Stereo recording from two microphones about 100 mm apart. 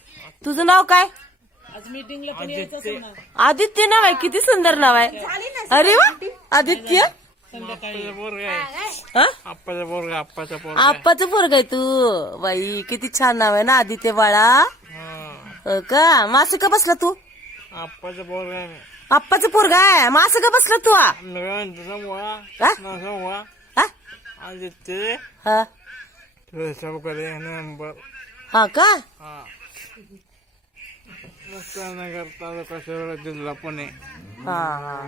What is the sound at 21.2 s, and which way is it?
Speech, 35° left (ahead or behind).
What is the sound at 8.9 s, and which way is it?
A woman's voice, 80° left.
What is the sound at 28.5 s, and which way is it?
Speech, 45° left (ahead or behind).